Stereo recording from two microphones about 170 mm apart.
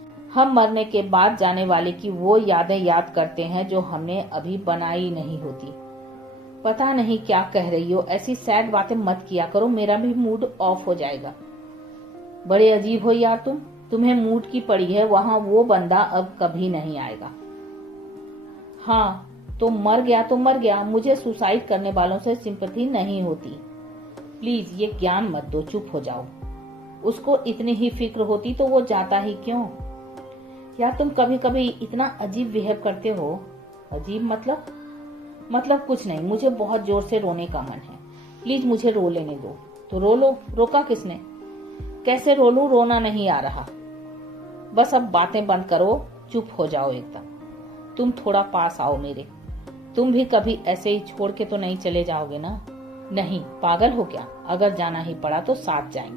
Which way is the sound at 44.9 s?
35° right (ahead or behind).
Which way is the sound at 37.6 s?
40° right (ahead or behind).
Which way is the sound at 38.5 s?
25° right (ahead or behind).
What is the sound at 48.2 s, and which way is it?
Speech, 30° right (ahead or behind).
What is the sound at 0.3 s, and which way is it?
A woman's voice, 30° right (ahead or behind).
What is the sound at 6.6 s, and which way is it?
A woman's voice, 35° right (ahead or behind).